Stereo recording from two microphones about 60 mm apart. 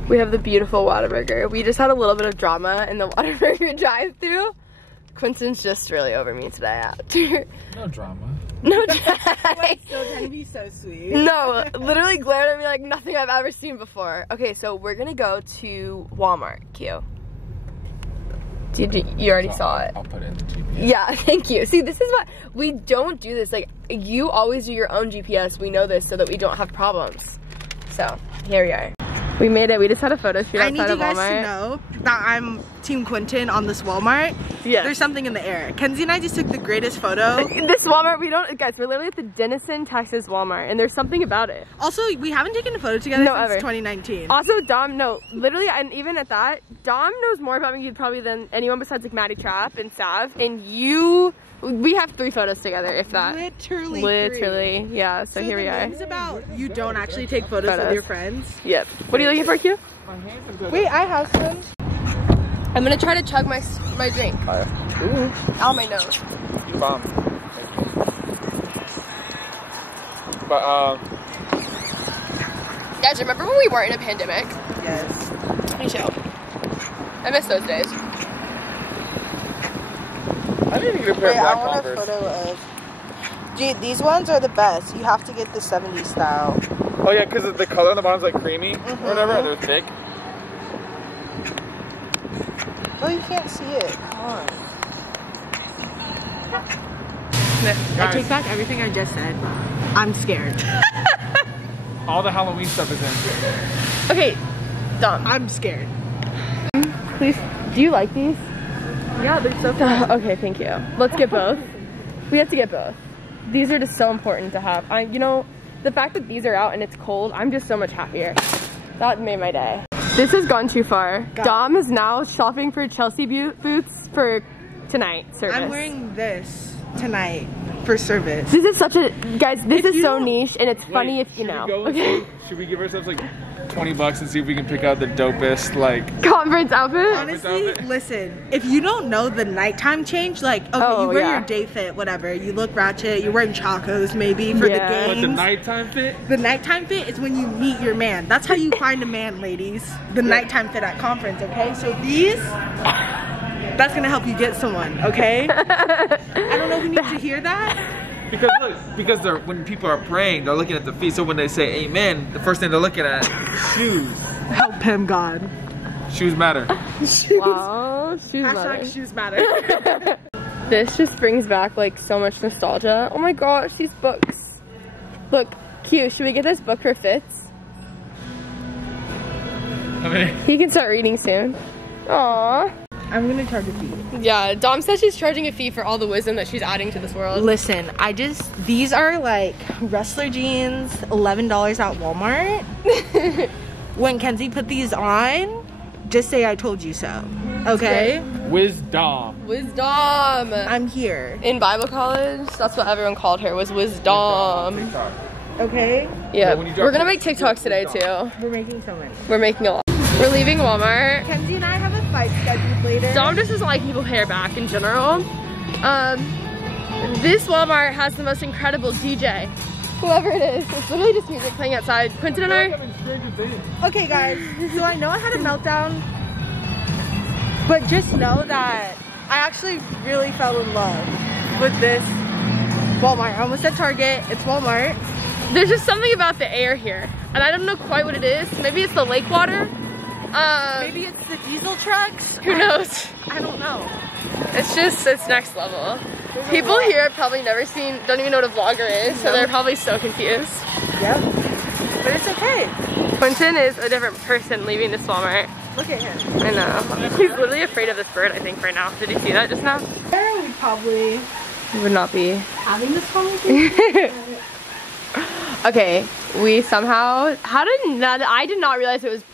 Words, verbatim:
We have the beautiful Whataburger. We just had a little bit of drama in the Whataburger drive-thru. Quinton's just really over me today after. No drama. No drama. Still can be so sweet. No, literally glared at me like nothing I've ever seen before. Okay, so we're gonna go to Walmart, Q. Did you, you already so saw I'll, it? I'll put it in the G P S. Yeah, thank you. See, this is what, we don't do this. Like, you always do your own G P S. We know this so that we don't have problems. So, here we are. We made it. We just had a photo shoot outside of Walmart. I need you guys to know that I'm Team Quinton on this Walmart. Yeah. There's something in the air. Kenzie and I just took the greatest photo. This Walmart, we don't, guys, we're literally at the Denison, Texas Walmart, and there's something about it. Also, we haven't taken a photo together no, since ever. twenty nineteen. Also, Dom, no, literally, and even at that, Dom knows more about me probably than anyone besides like Maddie Trapp and Sav, and you, we have three photos together, if that. Literally Literally, three. yeah, so, so here we are. It's about you don't actually take photos, photos with your friends. Yep. What are you looking for, Q? Wait, I have some. I'm gonna try to chug my my drink. Uh, Ooh. Out my nose. You bomb. But um. Guys, remember when we weren't in a pandemic? Yes. Me too. I miss those days. I didn't even pair black Converse. I want a photo of. Dude, these ones are the best. You have to get the seventies style. Oh yeah, because the color on the bottom's like creamy mm-hmm. or whatever, and they're thick. Oh, you can't see it. Come on. I take back everything I just said. I'm scared. All the Halloween stuff is in. Okay, Dom. I'm scared. Please, do you like these? Yeah, they're so fun. Okay, thank you. Let's get both. We have to get both. These are just so important to have. I, you know, the fact that these are out and it's cold, I'm just so much happier. That made my day. This has gone too far. God. Dom is now shopping for Chelsea boots for tonight service. I'm wearing this tonight for service. This is such a, guys, this if is so niche and it's wait, funny if you know. Okay. To, should we give ourselves like twenty bucks and see if we can pick out the dopest like conference outfit? Honestly, outfit? Listen, if you don't know the nighttime change, like, okay, oh, you wear yeah. your day fit, whatever, you look ratchet, you're wearing chacos maybe for yeah. the games. But the nighttime fit? The nighttime fit is when you meet your man. That's how you find a man, ladies. The nighttime fit at conference, okay? So these, that's gonna help you get someone, okay? I don't know who needs to hear that. Because look, because they're, when people are praying, they're looking at the feet. So when they say amen, the first thing they're looking at is shoes. Help him, God. Shoes matter. Shoes. Wow, shoes Hashtag matter. shoes matter. This just brings back like so much nostalgia. Oh my gosh, these books. Look, Q, should we get this book for Fitz? I mean, he can start reading soon. Aww. I'm gonna charge a fee. Yeah, Dom says she's charging a fee for all the wisdom that she's adding to this world. Listen, I just, these are like wrestler jeans, eleven dollars at Walmart. When Kenzie put these on, just say I told you so, okay? Wisdom. Wisdom. I'm here. In Bible college, that's what everyone called her, was wisdom. wisdom. Okay? Yeah, we're gonna make TikToks today too. We're making so many. We're making a lot. We're leaving Walmart. Kenzie and I have a fight scheduled later. Dom just doesn't like people hair back in general. Um, this Walmart has the most incredible D J. Whoever it is, it's literally just music playing outside. Quinton and I. Okay guys, so I know I had a meltdown, but just know that I actually really fell in love with this Walmart. I almost said Target, it's Walmart. There's just something about the air here, and I don't know quite what it is. Maybe it's the lake water. Um, Maybe it's the diesel trucks. Who knows? I don't know. It's just, it's next level. People here have probably never seen, don't even know what a vlogger is, so they're probably so confused. Yep. But it's okay. Quinton is a different person leaving this Walmart. Look at him. I know. He's literally afraid of this bird, I think, right now. Did you see that just now? Yeah, we probably would not be having this conversation. Okay, we somehow, how did not, I did not realize it was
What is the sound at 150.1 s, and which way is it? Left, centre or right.
Speech, centre.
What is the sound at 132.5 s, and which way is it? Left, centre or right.
Speech, right.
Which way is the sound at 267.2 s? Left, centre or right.
Centre.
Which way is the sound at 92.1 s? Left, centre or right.
Right.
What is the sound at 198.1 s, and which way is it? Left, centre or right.
Speech, right.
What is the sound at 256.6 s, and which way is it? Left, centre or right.
Speech, right.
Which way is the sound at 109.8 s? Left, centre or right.
Left.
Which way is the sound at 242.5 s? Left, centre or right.
Centre.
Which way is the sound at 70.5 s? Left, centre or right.
Right.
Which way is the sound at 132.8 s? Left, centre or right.
Right.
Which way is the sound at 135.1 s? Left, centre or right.
Centre.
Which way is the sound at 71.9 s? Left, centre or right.
Right.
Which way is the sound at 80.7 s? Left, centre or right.
Right.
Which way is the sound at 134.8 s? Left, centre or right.
Centre.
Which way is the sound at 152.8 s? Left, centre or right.
Left.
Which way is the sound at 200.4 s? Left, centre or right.
Left.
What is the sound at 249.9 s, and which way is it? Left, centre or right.
Speech, right.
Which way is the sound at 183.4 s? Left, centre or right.
Centre.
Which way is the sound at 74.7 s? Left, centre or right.
Right.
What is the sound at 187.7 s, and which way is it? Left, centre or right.
A woman's voice, centre.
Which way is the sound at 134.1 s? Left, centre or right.
Centre.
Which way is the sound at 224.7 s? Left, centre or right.
Left.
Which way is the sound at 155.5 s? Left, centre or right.
Left.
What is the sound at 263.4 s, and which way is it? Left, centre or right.
Speech, centre.